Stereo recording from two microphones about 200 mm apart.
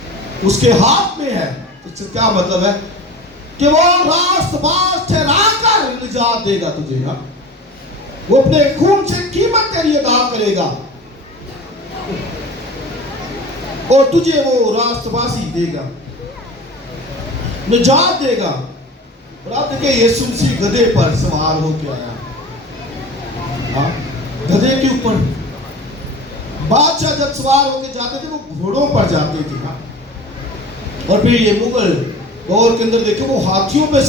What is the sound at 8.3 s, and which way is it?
Speech, 35° right (ahead or behind).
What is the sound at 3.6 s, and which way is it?
Speech, 35° right (ahead or behind).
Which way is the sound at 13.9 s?
35° right (ahead or behind).